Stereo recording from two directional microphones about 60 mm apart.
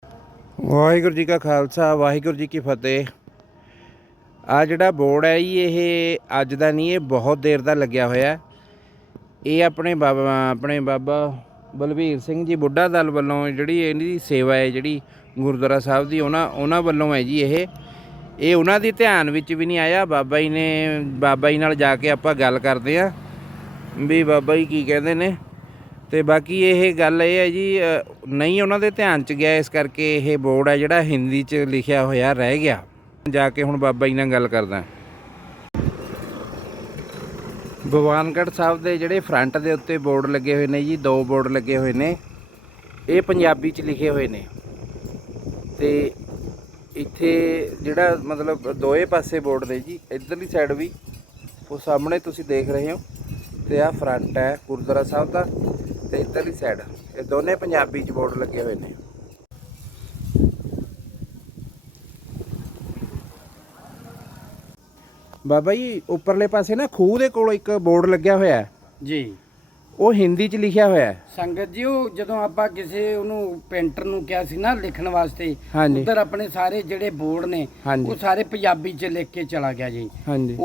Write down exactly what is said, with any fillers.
ਵਾਹਿਗੁਰੂ ਜੀ ਕਾ ਖਾਲਸਾ ਵਾਹਿਗੁਰੂ ਜੀ ਕੀ ਫਤਿਹ। ਆ ਜਿਹੜਾ ਬੋਰਡ ਹੈ ਜੀ ਇਹ ਅੱਜ ਦਾ ਨਹੀਂ, ਇਹ ਬਹੁਤ ਦੇਰ ਦਾ ਲੱਗਿਆ ਹੋਇਆ। ਇਹ ਆਪਣੇ ਬਾਬਾ ਆਪਣੇ ਬਾਬਾ ਬਲਵੀਰ ਸਿੰਘ ਜੀ ਬੁੱਢਾ ਦਲ ਵੱਲੋਂ ਜਿਹੜੀ ਇਹਦੀ ਸੇਵਾ ਹੈ ਜਿਹੜੀ ਗੁਰਦੁਆਰਾ ਸਾਹਿਬ ਦੀ ਉਹਨਾਂ ਉਹਨਾਂ ਵੱਲੋਂ ਹੈ ਜੀ। ਇਹ ਇਹ ਉਹਨਾਂ ਦੀ ਧਿਆਨ ਵਿੱਚ ਵੀ ਨਹੀਂ ਆਇਆ। ਬਾਬਾ ਜੀ ਨੇ ਬਾਬਾ ਜੀ ਨਾਲ ਜਾ ਕੇ ਆਪਾਂ ਗੱਲ ਕਰਦੇ ਹਾਂ ਵੀ ਬਾਬਾ ਜੀ ਕੀ ਕਹਿੰਦੇ ਨੇ। ਅਤੇ ਬਾਕੀ ਇਹ ਗੱਲ ਇਹ ਹੈ ਜੀ ਨਹੀਂ ਉਹਨਾਂ ਦੇ ਧਿਆਨ 'ਚ ਗਿਆ, ਇਸ ਕਰਕੇ ਇਹ ਬੋਰਡ ਹੈ ਜਿਹੜਾ ਹਿੰਦੀ 'ਚ ਲਿਖਿਆ ਹੋਇਆ ਰਹਿ ਗਿਆ। ਜਾ ਕੇ ਹੁਣ ਬਾਬਾ ਜੀ ਨਾਲ ਗੱਲ ਕਰਦਾ। ਭਗਵਾਨਗੜ੍ਹ ਸਾਹਿਬ ਦੇ ਜਿਹੜੇ ਫਰੰਟ ਦੇ ਉੱਤੇ ਬੋਰਡ ਲੱਗੇ ਹੋਏ ਨੇ ਜੀ, ਦੋ ਬੋਰਡ ਲੱਗੇ ਹੋਏ ਨੇ। ਇਹ ਪੰਜਾਬੀ 'ਚ ਲਿਖੇ ਹੋਏ ਨੇ ਅਤੇ ਇੱਥੇ ਜਿਹੜਾ ਮਤਲਬ ਦੋਵੇਂ ਪਾਸੇ ਬੋਰਡ ਦੇ ਜੀ, ਇੱਧਰਲੀ ਸਾਈਡ ਵੀ ਉਹ ਸਾਹਮਣੇ ਤੁਸੀਂ ਦੇਖ ਰਹੇ ਹੋ ਅਤੇ ਆਹ ਫਰੰਟ ਹੈ ਗੁਰਦੁਆਰਾ ਸਾਹਿਬ ਦਾ ਅਤੇ ਇੱਧਰਲੀ ਸਾਈਡ ਇਹ ਦੋਨੇ ਪੰਜਾਬੀ 'ਚ ਬੋਰਡ ਲੱਗੇ ਹੋਏ ਨੇ। ਬਾਬਾ ਜੀ ਉੱਪਰਲੇ ਪਾਸੇ ਨਾ ਖੂਹ ਦੇ ਕੋਲ ਇੱਕ ਬੋਰਡ ਲੱਗਿਆ ਹੋਇਆ ਜੀ, ਉਹ ਹਿੰਦੀ 'ਚ ਲਿਖਿਆ ਹੋਇਆ। ਸੰਗਤ ਜੀ ਉਹ ਜਦੋਂ ਆਪਾਂ ਕਿਸੇ ਉਹਨੂੰ ਪੇਂਟਰ ਨੂੰ ਕਿਹਾ ਸੀ ਨਾ ਲਿਖਣ ਵਾਸਤੇ, ਉੱਧਰ ਆਪਣੇ ਸਾਰੇ ਜਿਹੜੇ ਬੋਰਡ ਨੇ ਉਹ ਸਾਰੇ ਪੰਜਾਬੀ 'ਚ ਲਿਖ ਕੇ ਚਲਾ ਗਿਆ ਜੀ। ਹਾਂਜੀ।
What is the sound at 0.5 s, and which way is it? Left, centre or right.
Speech, left.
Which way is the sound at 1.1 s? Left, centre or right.
Left.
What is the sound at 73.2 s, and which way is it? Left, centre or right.
Speech, left.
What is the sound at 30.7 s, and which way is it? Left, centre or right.
Speech, centre.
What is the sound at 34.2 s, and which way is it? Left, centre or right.
Speech, centre.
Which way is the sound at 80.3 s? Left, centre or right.
Left.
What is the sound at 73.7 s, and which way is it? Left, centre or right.
Speech, left.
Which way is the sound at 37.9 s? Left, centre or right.
Right.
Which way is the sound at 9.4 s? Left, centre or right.
Centre.